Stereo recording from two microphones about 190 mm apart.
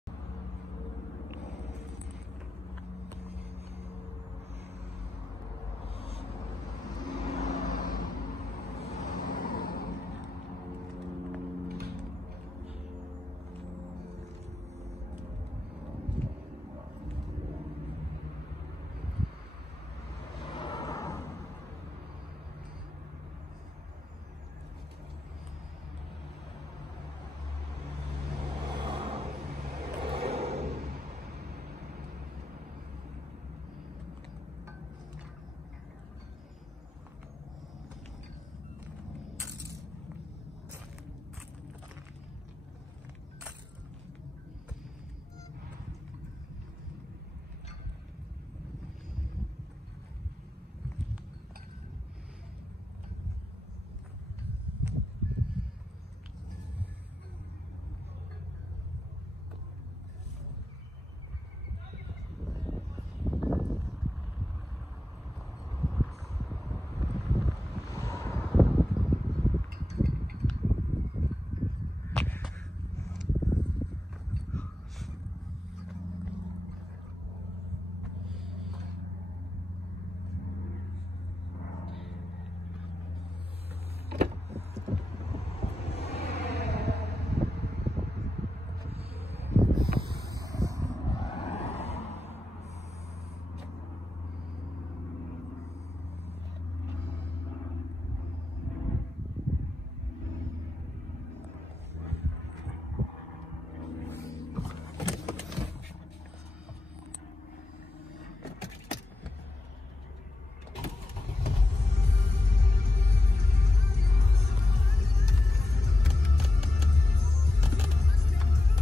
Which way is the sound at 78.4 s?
Centre (ahead or behind).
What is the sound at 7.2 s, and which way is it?
Vehicle, 35° left (ahead or behind).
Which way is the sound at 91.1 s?
20° left (ahead or behind).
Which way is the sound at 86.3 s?
60° right (ahead or behind).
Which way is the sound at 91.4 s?
35° left (ahead or behind).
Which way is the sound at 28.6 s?
25° right (ahead or behind).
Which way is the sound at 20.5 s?
25° left (ahead or behind).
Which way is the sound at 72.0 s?
10° left (ahead or behind).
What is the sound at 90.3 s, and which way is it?
Vehicle, 20° right (ahead or behind).